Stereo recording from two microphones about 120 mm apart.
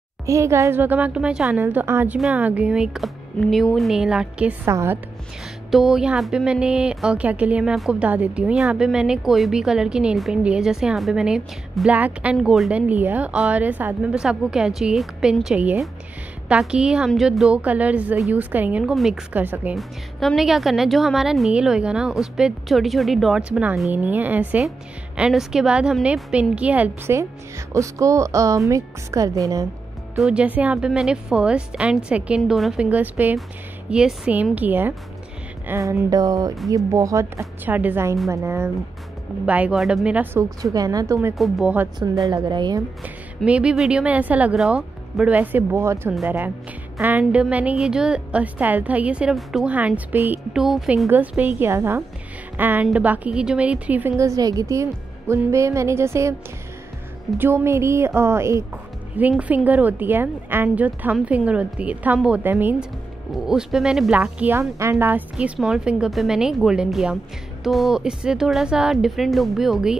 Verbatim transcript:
Hey guys, welcome back to my channel. तो आज मैं आ गई हूँ एक न्यू नेल आर्ट के साथ। तो यहाँ पे मैंने आ, क्या के लिए मैं आपको बता देती हूँ। यहाँ पे मैंने कोई भी कलर की नेल पेंट ली है, जैसे यहाँ पे मैंने ब्लैक एंड गोल्डन लिया और साथ में बस आपको क्या चाहिए, एक पिन चाहिए ताकि हम जो दो कलर्स यूज़ करेंगे उनको मिक्स कर सकें। तो हमने क्या करना है, जो हमारा नेल होएगा ना उस पर छोटी छोटी डॉट्स बनानी नहीं है ऐसे, एंड उसके बाद हमने पिन की हेल्प से उसको आ, मिक्स कर देना है। तो जैसे यहाँ पे मैंने फर्स्ट एंड सेकंड दोनों फिंगर्स पे ये सेम किया है एंड uh, ये बहुत अच्छा डिज़ाइन बना है। बाय गॉड, अब मेरा सूख चुका है ना तो मेरे को बहुत सुंदर लग रहा है ये। मे बी वीडियो में ऐसा लग रहा हो बट वैसे बहुत सुंदर है। एंड मैंने ये जो स्टाइल था ये सिर्फ टू हैंड्स पे टू फिंगर्स पे ही किया था एंड बाकी की जो मेरी थ्री फिंगर्स रह गई थी उनमें मैंने जैसे जो मेरी uh, एक रिंग फिंगर होती है एंड जो थंब फिंगर होती है थंब होता है मीन्स उस पे मैंने ब्लैक किया एंड लास्ट की स्मॉल फिंगर पे मैंने गोल्डन किया। तो इससे थोड़ा सा डिफरेंट लुक भी हो गई।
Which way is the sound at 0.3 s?
25° right (ahead or behind).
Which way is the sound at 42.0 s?
25° right (ahead or behind).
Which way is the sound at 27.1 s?
25° right (ahead or behind).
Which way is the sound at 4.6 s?
20° right (ahead or behind).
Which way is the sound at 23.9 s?
15° right (ahead or behind).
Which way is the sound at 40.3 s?
30° right (ahead or behind).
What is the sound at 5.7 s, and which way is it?
A woman's voice, 5° right (ahead or behind).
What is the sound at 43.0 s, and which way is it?
A woman's voice, 10° right (ahead or behind).